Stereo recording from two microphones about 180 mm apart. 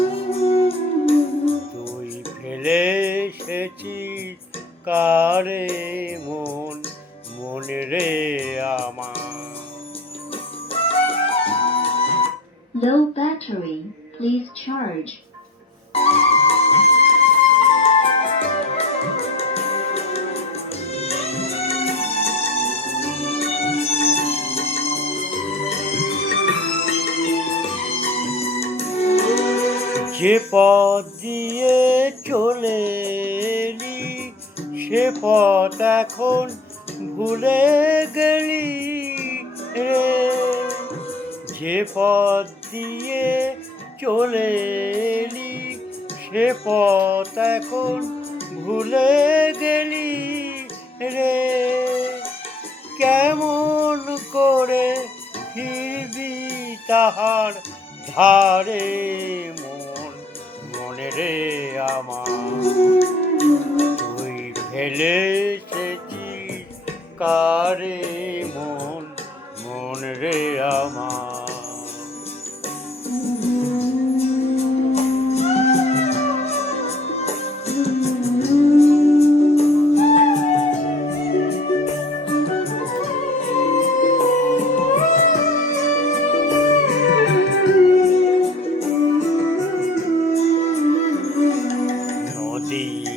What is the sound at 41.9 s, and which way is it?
Music, 10° right (ahead or behind).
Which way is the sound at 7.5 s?
10° right (ahead or behind).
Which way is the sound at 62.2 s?
35° left (ahead or behind).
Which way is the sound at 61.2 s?
10° right (ahead or behind).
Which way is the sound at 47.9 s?
35° left (ahead or behind).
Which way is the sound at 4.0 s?
10° right (ahead or behind).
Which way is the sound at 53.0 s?
10° right (ahead or behind).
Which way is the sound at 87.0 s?
90° left.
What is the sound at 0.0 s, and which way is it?
Music, 35° left (ahead or behind).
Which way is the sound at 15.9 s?
35° left (ahead or behind).